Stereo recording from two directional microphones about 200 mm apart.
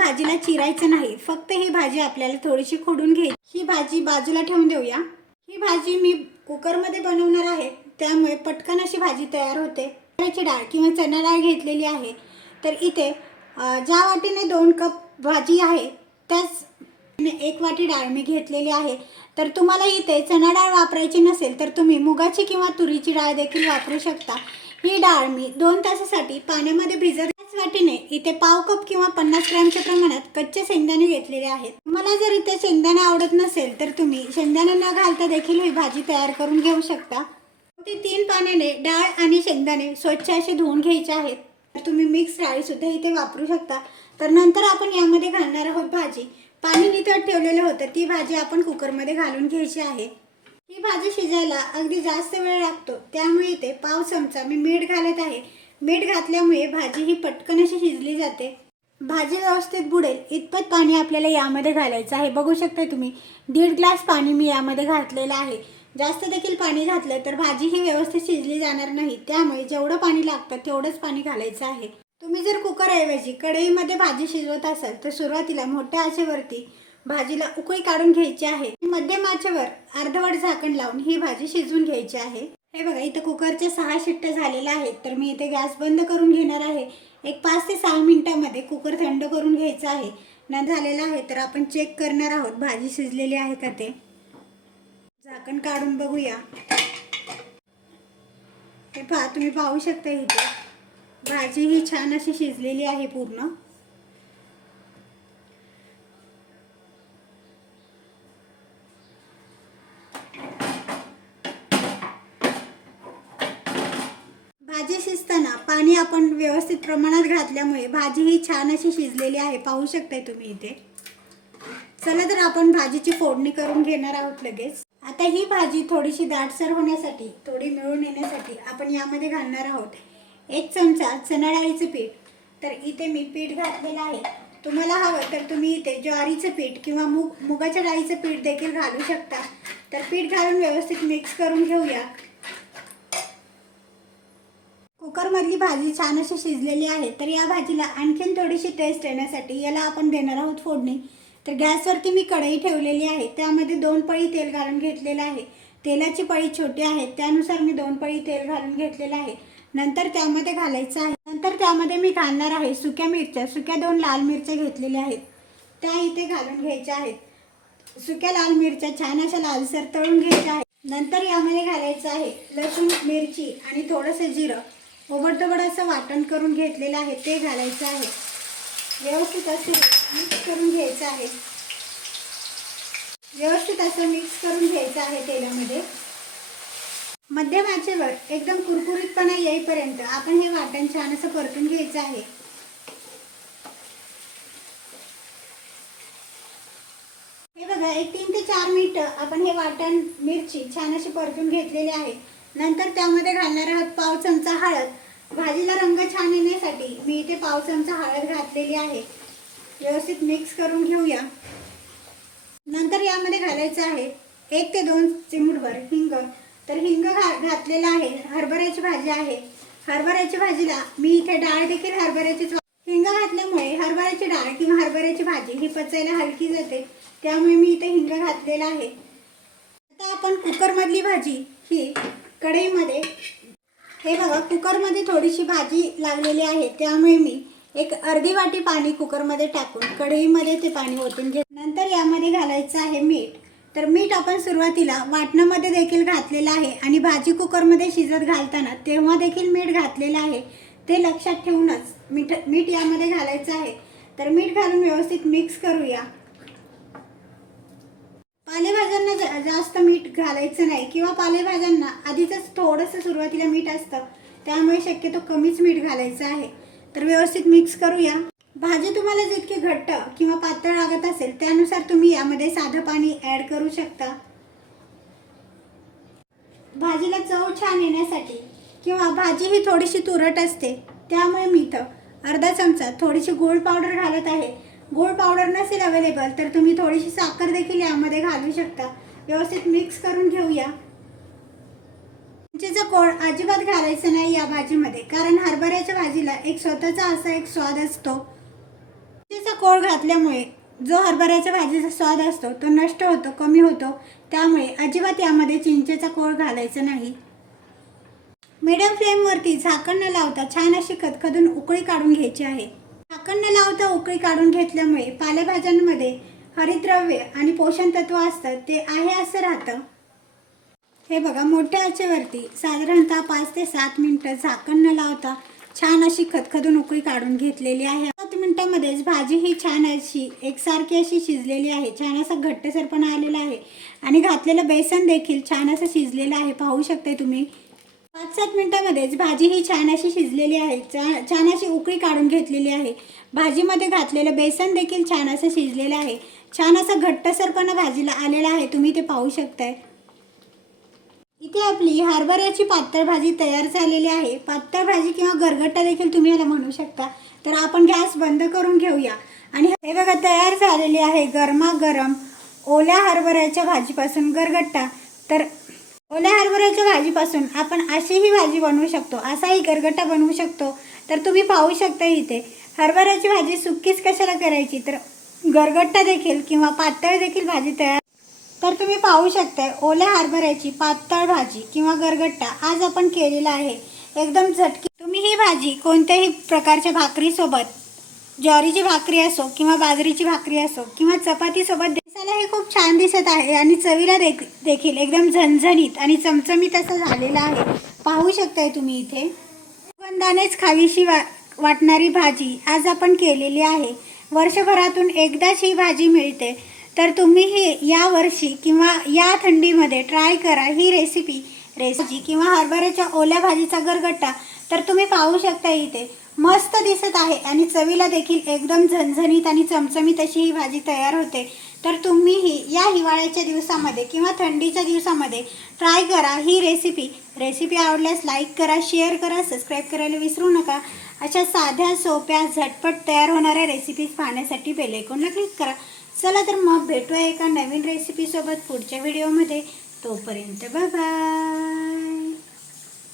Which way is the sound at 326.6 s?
40° right (ahead or behind).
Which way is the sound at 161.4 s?
10° right (ahead or behind).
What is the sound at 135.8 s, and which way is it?
A woman's voice, 45° right (ahead or behind).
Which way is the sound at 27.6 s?
30° right (ahead or behind).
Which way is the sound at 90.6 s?
50° right (ahead or behind).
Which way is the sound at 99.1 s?
50° right (ahead or behind).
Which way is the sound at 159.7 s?
30° right (ahead or behind).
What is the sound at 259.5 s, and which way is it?
A woman's voice, 55° right (ahead or behind).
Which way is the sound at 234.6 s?
25° right (ahead or behind).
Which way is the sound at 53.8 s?
35° right (ahead or behind).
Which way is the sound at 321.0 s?
35° right (ahead or behind).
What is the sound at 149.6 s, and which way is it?
A woman's voice, 40° right (ahead or behind).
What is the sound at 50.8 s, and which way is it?
A woman's voice, 25° right (ahead or behind).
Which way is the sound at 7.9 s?
35° right (ahead or behind).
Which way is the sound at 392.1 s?
20° right (ahead or behind).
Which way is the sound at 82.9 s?
35° right (ahead or behind).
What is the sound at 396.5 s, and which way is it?
A woman's voice, 10° right (ahead or behind).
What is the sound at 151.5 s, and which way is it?
A woman's voice, 30° right (ahead or behind).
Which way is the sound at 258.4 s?
55° right (ahead or behind).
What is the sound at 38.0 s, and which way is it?
A woman's voice, 35° right (ahead or behind).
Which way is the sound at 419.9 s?
Centre (ahead or behind).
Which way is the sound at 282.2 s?
45° right (ahead or behind).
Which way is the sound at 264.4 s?
55° right (ahead or behind).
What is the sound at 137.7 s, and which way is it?
A woman's voice, 50° right (ahead or behind).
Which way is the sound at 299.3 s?
35° right (ahead or behind).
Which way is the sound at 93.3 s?
40° right (ahead or behind).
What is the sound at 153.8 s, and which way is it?
A woman's voice, 45° right (ahead or behind).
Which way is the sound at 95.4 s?
45° right (ahead or behind).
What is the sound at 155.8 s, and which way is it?
A woman's voice, 35° right (ahead or behind).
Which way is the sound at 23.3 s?
20° right (ahead or behind).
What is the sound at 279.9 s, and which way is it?
A woman's voice, 50° right (ahead or behind).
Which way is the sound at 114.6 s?
45° right (ahead or behind).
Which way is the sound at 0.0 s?
35° right (ahead or behind).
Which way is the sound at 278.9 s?
55° right (ahead or behind).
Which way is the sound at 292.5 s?
45° right (ahead or behind).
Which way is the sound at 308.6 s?
35° right (ahead or behind).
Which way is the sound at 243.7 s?
55° right (ahead or behind).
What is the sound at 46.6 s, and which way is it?
Speech, 40° right (ahead or behind).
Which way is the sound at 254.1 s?
55° right (ahead or behind).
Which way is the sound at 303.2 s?
50° right (ahead or behind).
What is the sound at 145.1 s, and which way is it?
A woman's voice, 10° right (ahead or behind).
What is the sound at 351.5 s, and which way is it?
A child's voice, 20° right (ahead or behind).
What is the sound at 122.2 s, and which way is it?
A woman's voice, 50° right (ahead or behind).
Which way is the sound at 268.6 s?
60° right (ahead or behind).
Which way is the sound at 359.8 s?
10° right (ahead or behind).